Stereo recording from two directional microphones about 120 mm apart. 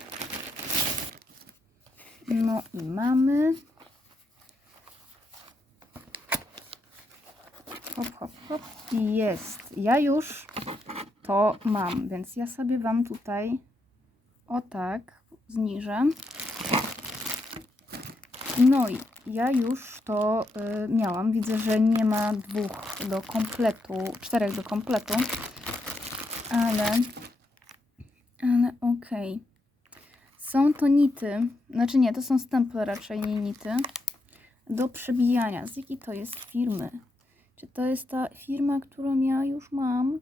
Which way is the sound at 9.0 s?
15° right (ahead or behind).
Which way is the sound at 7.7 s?
35° right (ahead or behind).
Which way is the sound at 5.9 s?
15° right (ahead or behind).